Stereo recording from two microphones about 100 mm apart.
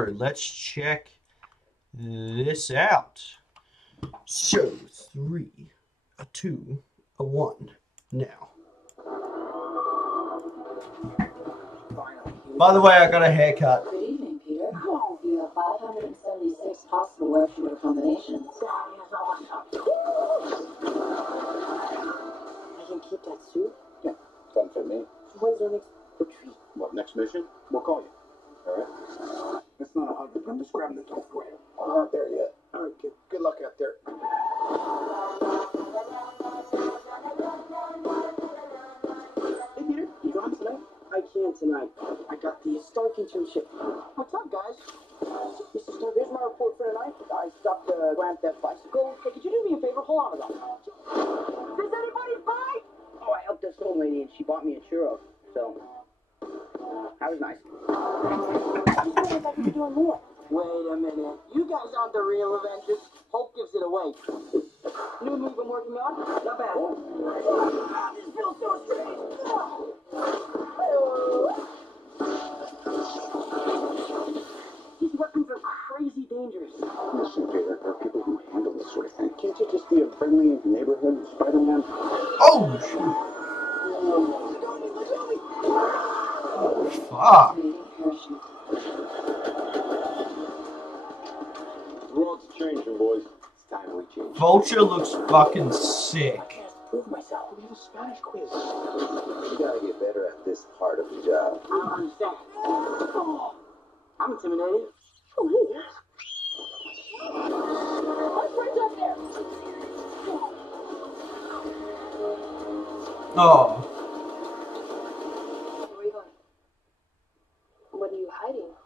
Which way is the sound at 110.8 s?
15° left (ahead or behind).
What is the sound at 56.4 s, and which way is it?
Music, 15° left (ahead or behind).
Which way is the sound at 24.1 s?
15° left (ahead or behind).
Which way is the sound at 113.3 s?
5° right (ahead or behind).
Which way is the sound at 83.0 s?
15° left (ahead or behind).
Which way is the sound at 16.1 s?
15° left (ahead or behind).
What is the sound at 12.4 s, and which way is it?
A man's voice, 5° right (ahead or behind).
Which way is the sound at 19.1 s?
15° left (ahead or behind).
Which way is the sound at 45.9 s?
15° left (ahead or behind).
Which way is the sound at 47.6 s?
15° left (ahead or behind).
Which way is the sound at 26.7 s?
10° left (ahead or behind).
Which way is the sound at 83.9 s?
15° left (ahead or behind).